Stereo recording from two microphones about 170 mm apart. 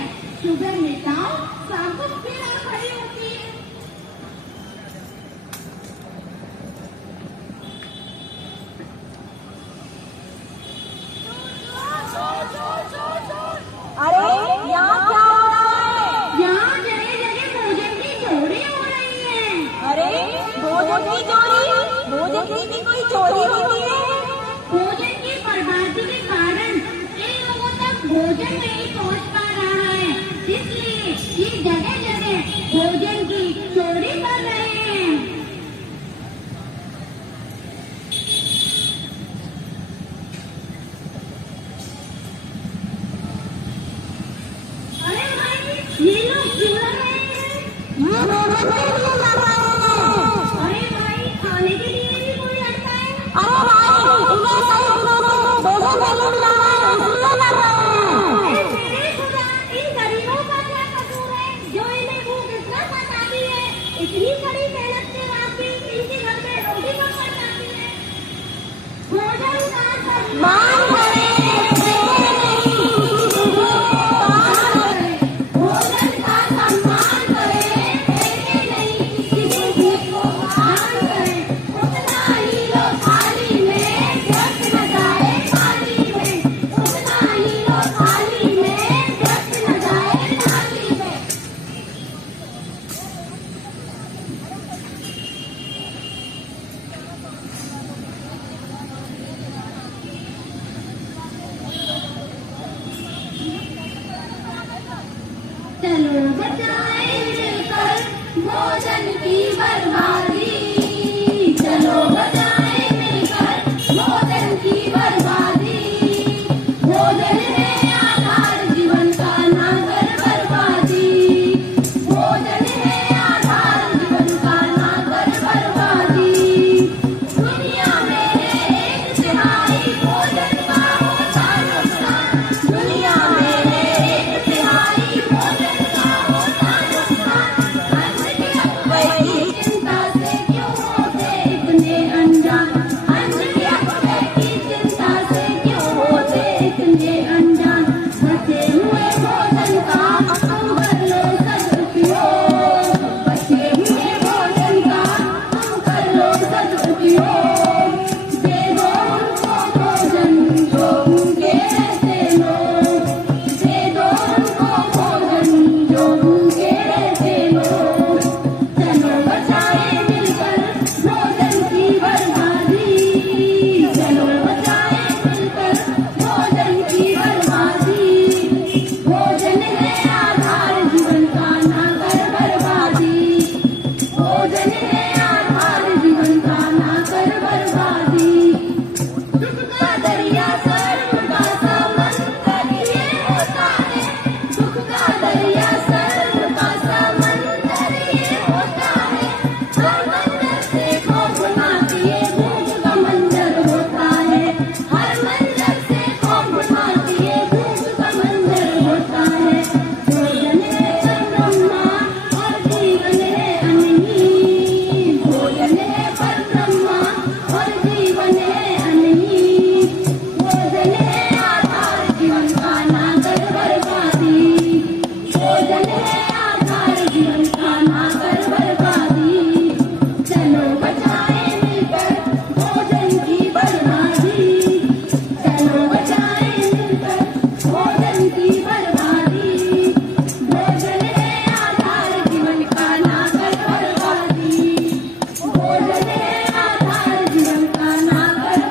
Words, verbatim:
Sugar मिटाओ, शाम को फिर आप खड़ी होती है। अरे यहाँ क्या हो रहा है? यहाँ जगह जगह भोजन की चोरी हो रही है। अरे भोजन की चोरी? भोजन की भी कोई चोरी होती है? भोजन की बर्बादी के कारण इन लोगों तक भोजन नहीं पहुँच पा रहा है, इसलिए ये जगह जगह भोजन की चोरी कर रहे हैं। अरे भाई, ये लोग क्यों लग रहे हैं? अरे भाई, खाने के लिए भी कोई लड़ता है? अरे भाई, इन्हें सही भोजन नहीं मिला है, इसलिए लग रहे हैं। मेरे खुदा, इन गरीबों का क्या कसूर है जो इन्हें भूख इतना सताती है? इतनी बड़ी मेहनत के बाद भी इनके घर में रोटी कम पड़ जाती है। भोजन का मान करें, चलो बचाएं मिलकर भोजन की बर्बादी, चलो बचाएं मिलकर भोजन की बर्बादी। भोजन है आधार जीवन का, ना कर बर्बादी। भोजन है आधार जीवन का, ना कर बर्बादी। दुनिया में एक तिहाई भोजन का होता नुकसान, दुनिया में एक तिहाई भोजन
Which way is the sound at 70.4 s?
10° right (ahead or behind).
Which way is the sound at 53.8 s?
10° right (ahead or behind).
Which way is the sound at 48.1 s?
25° right (ahead or behind).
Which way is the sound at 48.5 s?
50° right (ahead or behind).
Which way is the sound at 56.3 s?
30° right (ahead or behind).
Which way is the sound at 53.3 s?
10° right (ahead or behind).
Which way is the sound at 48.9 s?
25° right (ahead or behind).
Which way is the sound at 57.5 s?
30° right (ahead or behind).